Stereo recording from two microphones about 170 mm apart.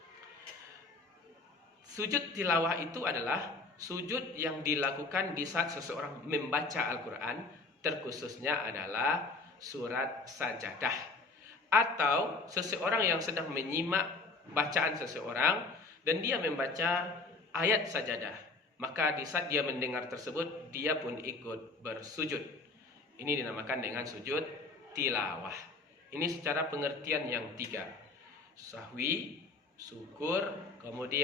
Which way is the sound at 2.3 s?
15° right (ahead or behind).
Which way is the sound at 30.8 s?
15° right (ahead or behind).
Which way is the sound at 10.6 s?
15° right (ahead or behind).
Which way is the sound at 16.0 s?
15° right (ahead or behind).